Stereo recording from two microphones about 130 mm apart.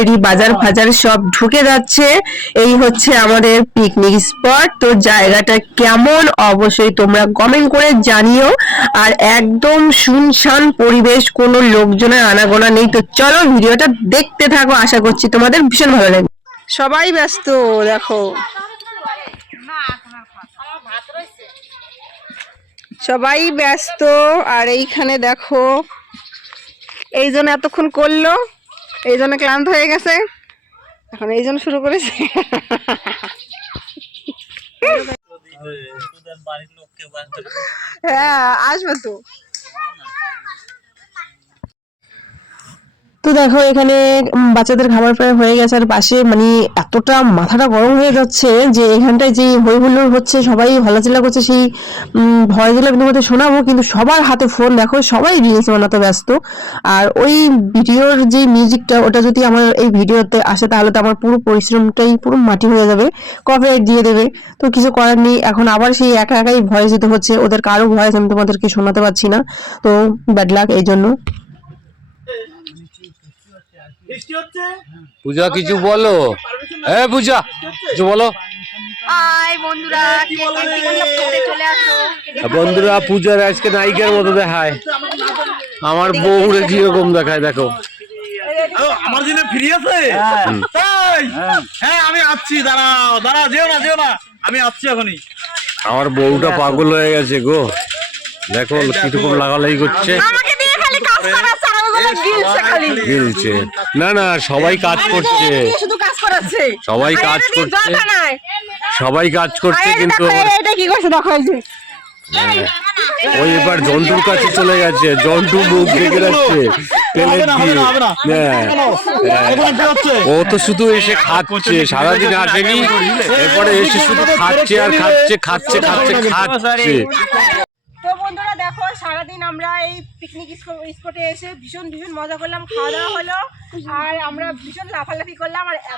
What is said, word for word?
বাজার ফাজার সব ঢুকে যাচ্ছে। এই হচ্ছে আমাদের পিকনিক স্পট। তো জায়গাটা কেমন অবশ্যই তোমরা কমেন্ট করে জানিও। আর একদম শুনশান পরিবেশ, কোনো লোকজনের আনাগোনা নেই। তো চলো ভিডিওটা দেখতে থাকো, আশা করছি তোমাদের ভীষণ ভালো লাগবে। সবাই ব্যস্ত দেখো, সবাই ব্যস্ত। আর এইখানে দেখো এই জন্য এতক্ষণ করলো, এই জন্য ক্লান্ত হয়ে গেছে, এখন এই জন্য শুরু করেছে। হ্যাঁ আসবে তো। তো দেখো এখানে বাচ্চাদের খাবার প্রায় হয়ে গেছে। আর পাশে মানে এতটা মাথাটা গরম হয়ে যাচ্ছে যে এখানটায় যে হই হুল্লোড় হচ্ছে, সবাই হলাচিল্লা করছে, সেই ভয়েসগুলো ভিডিওতে শোনাবো, কিন্তু সবার হাতে ফোন। দেখো সবাই রিলস বানাতে ব্যস্ত। আর ওই ভিডিওর যে মিউজিকটা, ওটা যদি আমার এই ভিডিওতে আসে তাহলে তো আমার পুরো পরিশ্রমটাই পুরো মাটি হয়ে যাবে, কপিরাইট দিয়ে দেবে। তো কিছু করার নেই, এখন আবার সেই একা একাই ভয়েস দিতে হচ্ছে। ওদের কারো ভয়েস আমি তোমাদেরকে শোনাতে পারছি না, তো ব্যাড লাক এই জন্য। পূজা কিছু বলো, হ্যাঁ পূজা কিছু বলো। বন্ধুরা বন্ধুরা পূজার আজকে নায়িকার মতো দেখায়, আমার বউরে কিরকম দেখায় দেখো। আমার জন্য ফ্রি আছে? হ্যাঁ আমি আসছি, দাঁড়াও দাঁড়াও, যেও না যেও না, আমি আসছি এখনই। আমার বউটা পাগল হয়ে গেছে গো, দেখো কিরকম লাগালাই করছে। না না সবাই কাজ করছে, সবাই কাজ করছে, সবাই কাজ করছে, কিন্তু ওই এবার জন্টুর কাছে চলে গেছে, জন্টু মুখ দেখে যাচ্ছে প্লেট দিয়ে। ও তো শুধু এসে খাচ্ছে, সারাদিন আসেনি, এরপরে এসে শুধু খাচ্ছে আর খাচ্ছে খাচ্ছে খাচ্ছে খাচ্ছে। তো বন্ধুরা দেখো সারাদিন আমরা এই পিকনিক স্পটে এসে ভীষণ ভীষণ মজা করলাম, খাওয়া দাওয়া হলো, আর আমরা ভীষণ লাফালাফি করলাম। আর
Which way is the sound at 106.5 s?
Centre (ahead or behind).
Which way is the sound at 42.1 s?
35° left (ahead or behind).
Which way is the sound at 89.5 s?
85° left.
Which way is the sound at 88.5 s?
45° left (ahead or behind).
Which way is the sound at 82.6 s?
15° left (ahead or behind).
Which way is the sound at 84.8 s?
35° left (ahead or behind).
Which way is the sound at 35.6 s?
5° right (ahead or behind).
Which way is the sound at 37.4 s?
25° left (ahead or behind).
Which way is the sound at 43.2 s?
30° left (ahead or behind).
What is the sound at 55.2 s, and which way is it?
Speech, 30° left (ahead or behind).